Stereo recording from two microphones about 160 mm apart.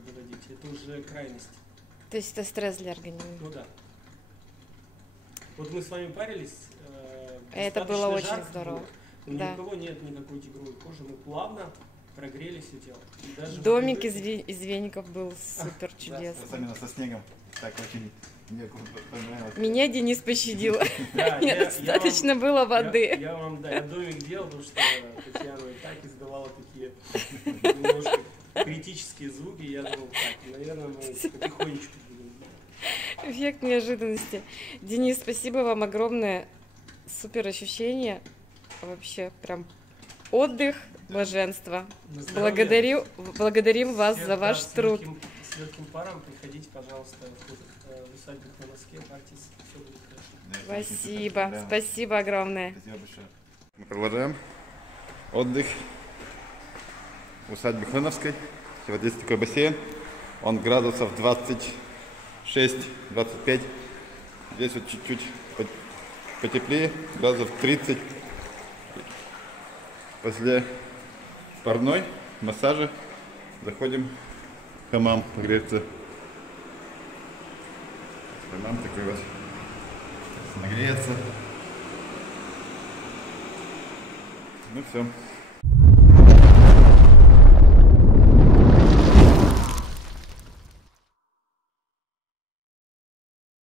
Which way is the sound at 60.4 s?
20° right (ahead or behind).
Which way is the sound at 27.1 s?
5° left (ahead or behind).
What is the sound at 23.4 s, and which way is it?
Speech, centre (ahead or behind).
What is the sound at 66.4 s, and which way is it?
A man's voice, 30° right (ahead or behind).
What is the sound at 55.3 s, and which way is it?
Speech, 30° right (ahead or behind).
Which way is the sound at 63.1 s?
25° right (ahead or behind).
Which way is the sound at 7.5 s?
5° left (ahead or behind).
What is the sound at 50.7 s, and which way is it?
A woman's voice, 5° left (ahead or behind).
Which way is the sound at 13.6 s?
5° left (ahead or behind).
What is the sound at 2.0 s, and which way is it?
Speech, 5° left (ahead or behind).